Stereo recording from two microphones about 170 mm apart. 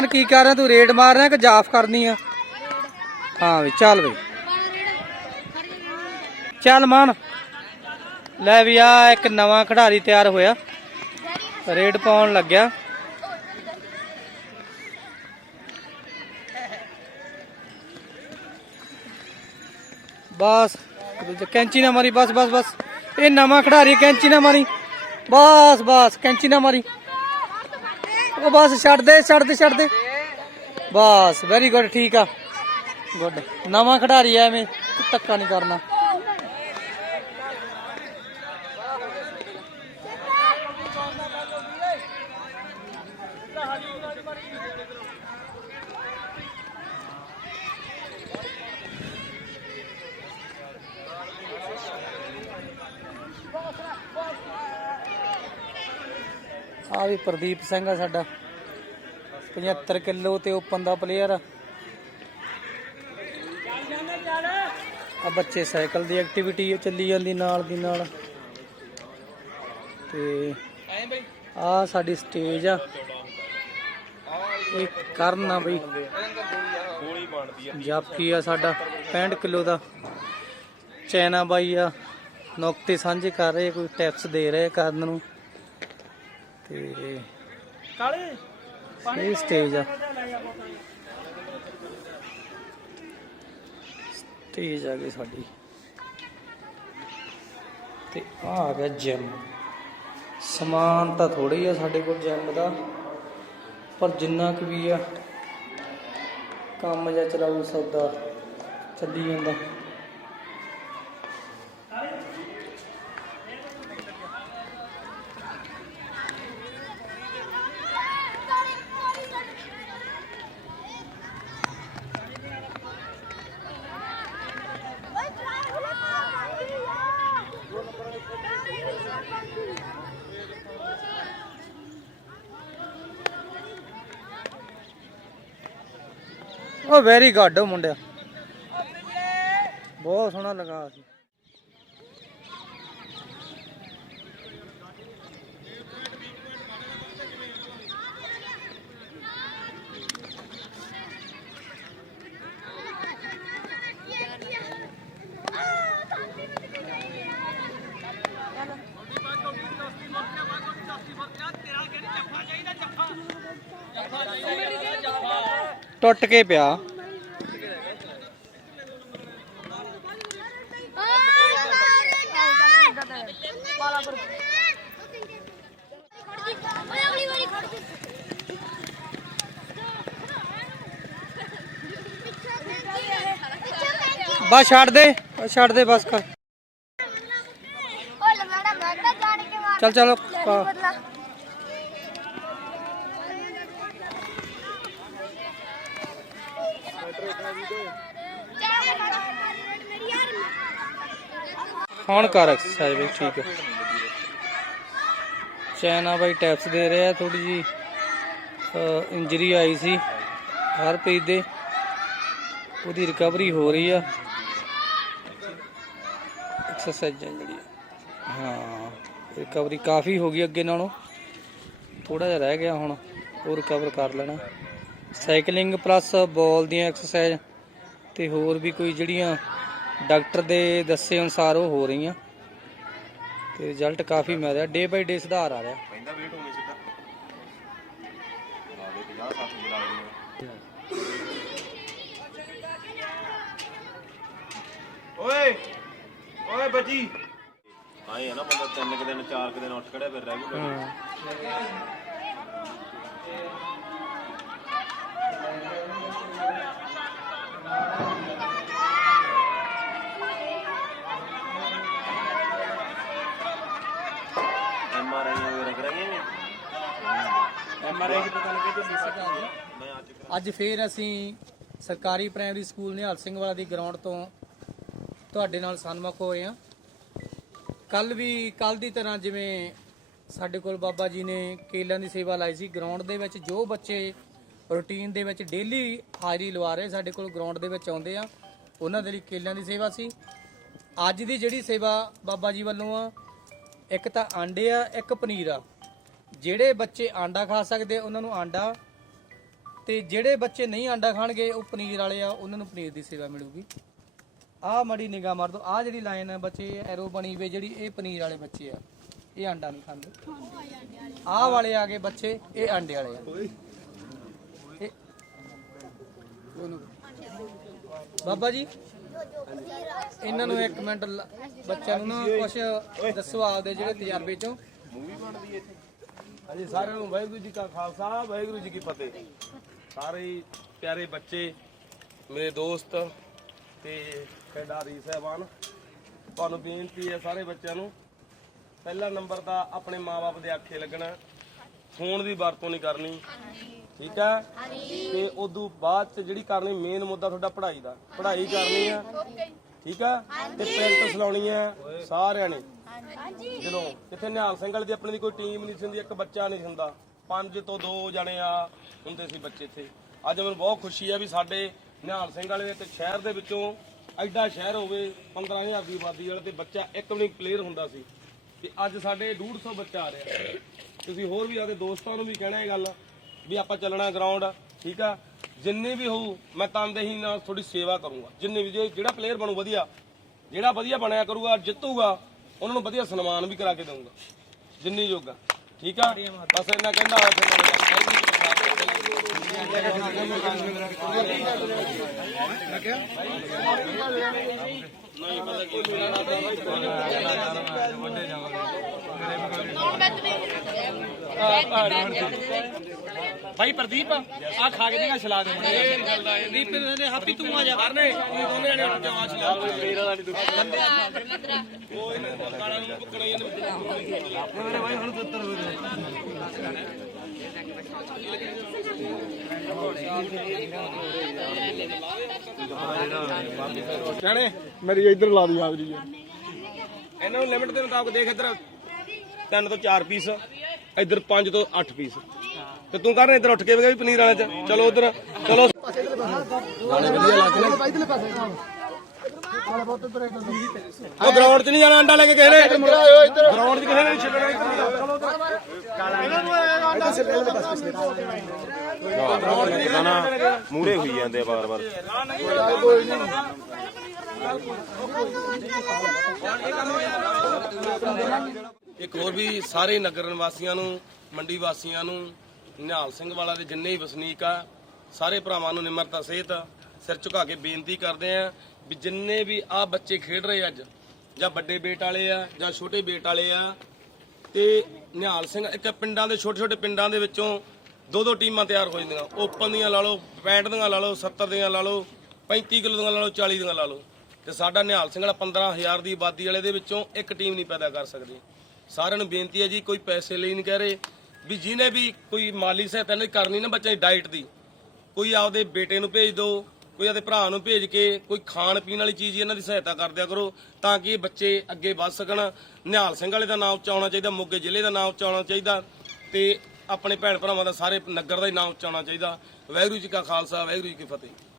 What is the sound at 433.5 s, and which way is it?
A man's voice, 30° left (ahead or behind).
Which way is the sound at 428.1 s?
20° left (ahead or behind).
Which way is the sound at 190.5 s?
10° right (ahead or behind).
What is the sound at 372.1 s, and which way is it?
Speech, 40° left (ahead or behind).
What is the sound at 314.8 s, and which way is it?
Speech, 10° right (ahead or behind).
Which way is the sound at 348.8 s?
Centre (ahead or behind).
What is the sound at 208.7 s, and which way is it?
Speech, 10° right (ahead or behind).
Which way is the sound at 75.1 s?
5° right (ahead or behind).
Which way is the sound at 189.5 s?
10° right (ahead or behind).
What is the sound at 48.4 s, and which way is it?
Run, 60° right (ahead or behind).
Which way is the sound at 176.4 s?
5° right (ahead or behind).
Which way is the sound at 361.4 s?
Centre (ahead or behind).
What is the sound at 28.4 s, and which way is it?
A man's voice, 15° right (ahead or behind).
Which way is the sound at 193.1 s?
55° left (ahead or behind).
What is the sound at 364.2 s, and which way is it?
A man's voice, 35° left (ahead or behind).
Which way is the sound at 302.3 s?
25° right (ahead or behind).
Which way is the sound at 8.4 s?
5° right (ahead or behind).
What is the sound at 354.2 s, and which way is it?
A man's voice, 25° right (ahead or behind).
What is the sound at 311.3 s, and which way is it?
A man's voice, 25° right (ahead or behind).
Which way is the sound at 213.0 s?
5° right (ahead or behind).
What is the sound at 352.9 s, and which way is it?
A man's voice, 5° right (ahead or behind).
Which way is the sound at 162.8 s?
25° left (ahead or behind).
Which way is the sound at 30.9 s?
15° right (ahead or behind).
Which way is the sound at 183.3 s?
60° right (ahead or behind).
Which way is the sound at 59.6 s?
10° right (ahead or behind).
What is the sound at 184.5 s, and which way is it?
Speech, 10° right (ahead or behind).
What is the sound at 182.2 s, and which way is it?
Vehicle, 90° right.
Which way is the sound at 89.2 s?
15° right (ahead or behind).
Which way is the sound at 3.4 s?
15° right (ahead or behind).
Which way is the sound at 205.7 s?
10° right (ahead or behind).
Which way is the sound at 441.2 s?
30° right (ahead or behind).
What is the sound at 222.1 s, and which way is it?
Speech, 10° right (ahead or behind).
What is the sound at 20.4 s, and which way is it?
Speech, 5° right (ahead or behind).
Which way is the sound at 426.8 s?
40° left (ahead or behind).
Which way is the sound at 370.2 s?
35° left (ahead or behind).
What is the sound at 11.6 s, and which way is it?
Speech, 5° right (ahead or behind).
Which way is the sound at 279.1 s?
25° right (ahead or behind).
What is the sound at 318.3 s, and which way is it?
A man's voice, 20° right (ahead or behind).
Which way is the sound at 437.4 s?
25° right (ahead or behind).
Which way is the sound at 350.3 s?
Centre (ahead or behind).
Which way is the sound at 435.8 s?
20° right (ahead or behind).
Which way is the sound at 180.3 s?
65° right (ahead or behind).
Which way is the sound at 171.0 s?
90° right.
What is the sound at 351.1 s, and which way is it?
A man's voice, 20° right (ahead or behind).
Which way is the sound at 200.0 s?
50° left (ahead or behind).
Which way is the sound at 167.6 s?
55° left (ahead or behind).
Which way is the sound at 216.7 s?
10° right (ahead or behind).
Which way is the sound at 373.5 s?
30° left (ahead or behind).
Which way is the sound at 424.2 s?
25° left (ahead or behind).